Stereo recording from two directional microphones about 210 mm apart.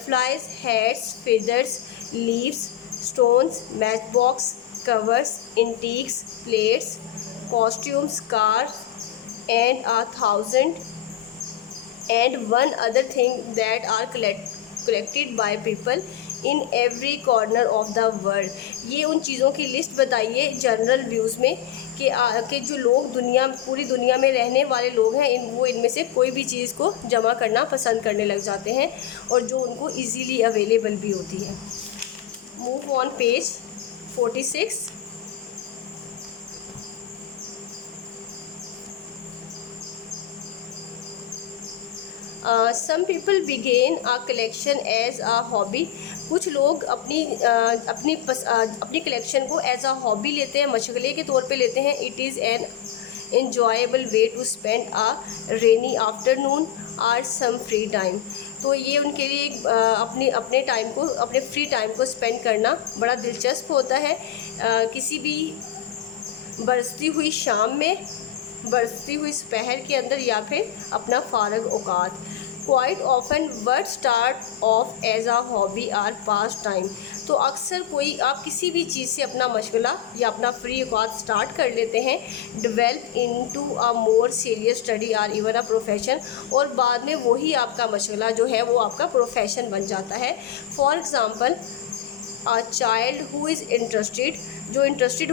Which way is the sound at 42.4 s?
50° left (ahead or behind).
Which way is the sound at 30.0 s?
50° left (ahead or behind).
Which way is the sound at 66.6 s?
55° left (ahead or behind).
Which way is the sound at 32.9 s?
50° left (ahead or behind).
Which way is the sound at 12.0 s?
55° left (ahead or behind).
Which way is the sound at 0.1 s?
55° left (ahead or behind).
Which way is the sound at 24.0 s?
55° left (ahead or behind).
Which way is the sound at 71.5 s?
55° left (ahead or behind).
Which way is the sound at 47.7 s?
55° left (ahead or behind).